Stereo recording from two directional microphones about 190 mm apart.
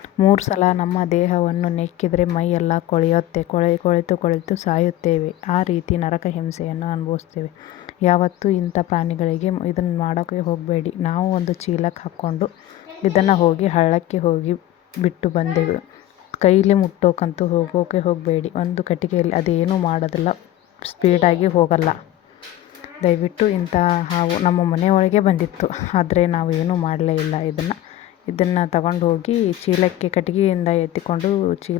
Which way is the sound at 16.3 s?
35° left (ahead or behind).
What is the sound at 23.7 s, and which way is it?
Speech, 35° left (ahead or behind).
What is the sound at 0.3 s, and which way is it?
A woman's voice, 35° left (ahead or behind).